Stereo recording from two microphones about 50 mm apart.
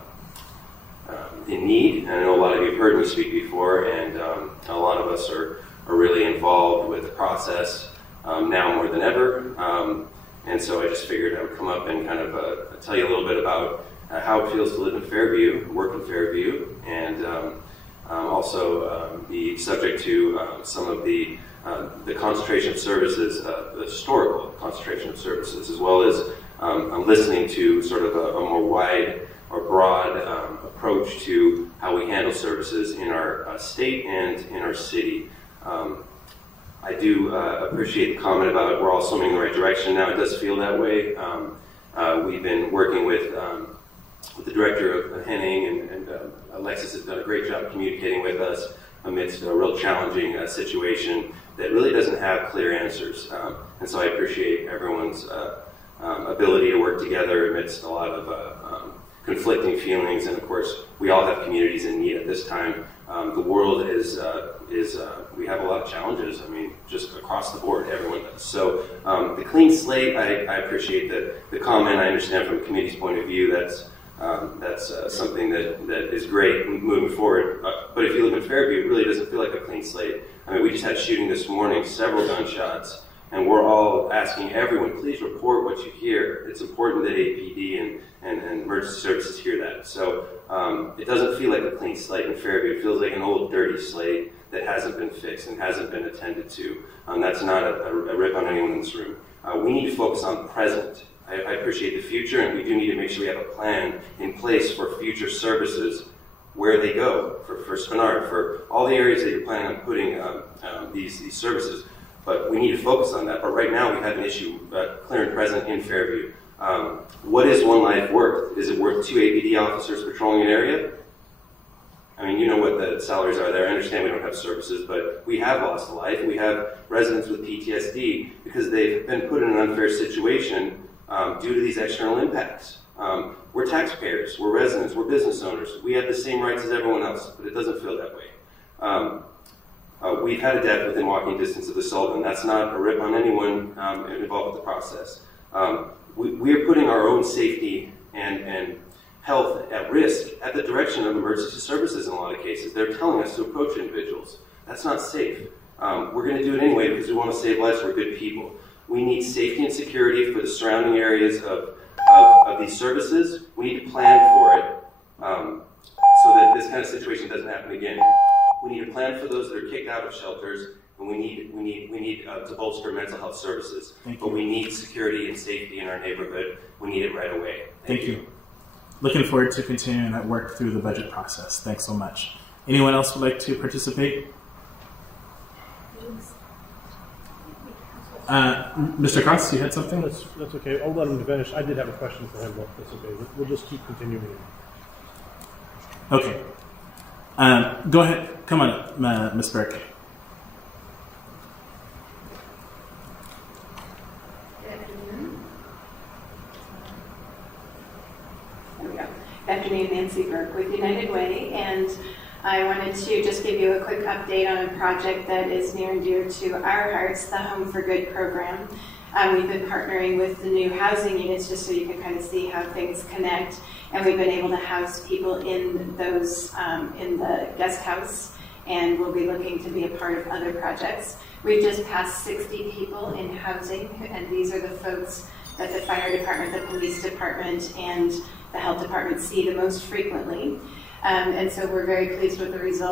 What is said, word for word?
in need. And I know a lot of you have heard me speak before, and um, a lot of us are, are really involved with the process um, now more than ever. Um, and so I just figured I would come up and kind of uh, tell you a little bit about uh, how it feels to live in Fairview, work in Fairview, and um, um, also um, be subject to uh, some of the uh, the concentration of services, uh, the historical concentration of services, as well as um, I'm listening to sort of a, a more wide or broad um, approach to how we handle services in our uh, state and in our city. Um, I do uh, appreciate the comment about we're all swimming in the right direction now. It does feel that way. Um, uh, we've been working with, um, with the director of Henning, and, and uh, Alexis has done a great job communicating with us amidst a real challenging uh, situation that really doesn't have clear answers. Um, and so I appreciate everyone's uh, um, ability to work together amidst a lot of uh, um, conflicting feelings. And of course, we all have communities in need at this time. Um, the world is, uh, is uh, we have a lot of challenges, I mean, just across the board, everyone does. So um, the clean slate, I, I appreciate the, the comment. I understand from the community's point of view, that's, um, that's uh, something that, that is great moving forward. Uh, but if you live in Fairview, it really doesn't feel like a clean slate. I mean, we just had shooting this morning, several gunshots, and we're all asking everyone, please report what you hear. It's important that A P D and, and, and emergency services hear that. So um, it doesn't feel like a clean slate in Fairview. It feels like an old dirty slate that hasn't been fixed and hasn't been attended to. Um, that's not a, a rip on anyone in this room. Uh, we need to focus on the present. I, I appreciate the future, and we do need to make sure we have a plan in place for future services, where they go, for, for Spenard, for all the areas that you're planning on putting um, um, these, these services. But we need to focus on that. But right now we have an issue uh, clear and present in Fairview. Um, what is one life worth? Is it worth two A P D officers patrolling an area? I mean, you know what the salaries are there. I understand we don't have services, but we have lost a life. We have residents with P T S D because they've been put in an unfair situation um, due to these external impacts. Um, we're taxpayers, we're residents, we're business owners. We have the same rights as everyone else, but it doesn't feel that way. Um, Uh, we've had a death within walking distance of the Sullivan. That's not a rip on anyone um, involved with the process. Um, we, we are putting our own safety and, and health at risk at the direction of emergency services in a lot of cases. They're telling us to approach individuals. That's not safe. Um, we're going to do it anyway because we want to save lives. We're good people. We need safety and security for the surrounding areas of, of, of these services. We need to plan for it um, so that this kind of situation doesn't happen again. We need to plan for those that are kicked out of shelters, and we need we need we need uh, to bolster mental health services. But we need security and safety in our neighborhood. We need it right away. Thank, Thank you. you. Looking forward to continuing that work through the budget process. Thanks so much. Anyone else would like to participate? Uh, Mister Cross, you had something? That's, that's okay. I'll let him finish. I did have a question for him, but that's okay. We'll just keep continuing. Okay. Um, go ahead. Come on, uh, Miz Burke. Good afternoon. There we go. Good afternoon, Nancy Burke with United Way, and I wanted to just give you a quick update on a project that is near and dear to our hearts, the Home for Good program. Um, we've been partnering with the new housing units just so you can kind of see how things connect, and we've been able to house people in those um, in the guest house, and we'll be looking to be a part of other projects. We've just passed sixty people in housing, and these are the folks that the fire department, the police department, and the health department see the most frequently. Um, and so we're very pleased with the results.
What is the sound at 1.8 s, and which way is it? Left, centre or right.
A man's voice, centre.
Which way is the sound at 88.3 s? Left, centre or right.
Centre.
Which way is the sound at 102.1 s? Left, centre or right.
Left.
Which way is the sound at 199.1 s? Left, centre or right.
Left.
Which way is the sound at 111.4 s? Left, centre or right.
Centre.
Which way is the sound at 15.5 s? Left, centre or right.
Centre.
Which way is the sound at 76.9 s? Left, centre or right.
Centre.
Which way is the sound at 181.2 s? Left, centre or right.
Left.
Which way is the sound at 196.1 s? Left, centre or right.
Left.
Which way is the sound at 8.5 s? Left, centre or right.
Centre.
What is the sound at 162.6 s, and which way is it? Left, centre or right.
A man's voice, left.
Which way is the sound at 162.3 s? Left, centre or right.
Centre.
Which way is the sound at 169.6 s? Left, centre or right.
Centre.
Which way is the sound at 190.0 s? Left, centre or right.
Left.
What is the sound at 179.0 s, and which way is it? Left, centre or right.
A man's voice, left.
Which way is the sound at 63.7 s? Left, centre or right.
Left.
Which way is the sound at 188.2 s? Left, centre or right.
Left.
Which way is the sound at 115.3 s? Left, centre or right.
Centre.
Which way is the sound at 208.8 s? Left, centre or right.
Centre.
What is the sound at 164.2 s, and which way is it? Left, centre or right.
Doorbell, centre.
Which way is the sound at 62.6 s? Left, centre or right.
Centre.